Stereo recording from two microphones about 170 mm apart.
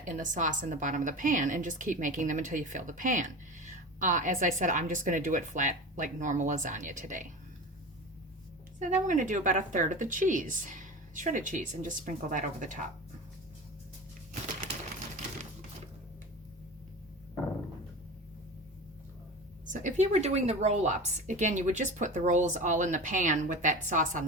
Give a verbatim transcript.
in the sauce in the bottom of the pan, and just keep making them until you fill the pan. Uh, as I said, I'm just going to do it flat like normal lasagna today. So then we're going to do about a third of the cheese, shredded cheese, and just sprinkle that over the top. So if you were doing the roll-ups, again, you would just put the rolls all in the pan with that sauce on the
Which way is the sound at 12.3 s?
50° right (ahead or behind).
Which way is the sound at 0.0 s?
50° right (ahead or behind).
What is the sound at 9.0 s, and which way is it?
A woman's voice, 50° right (ahead or behind).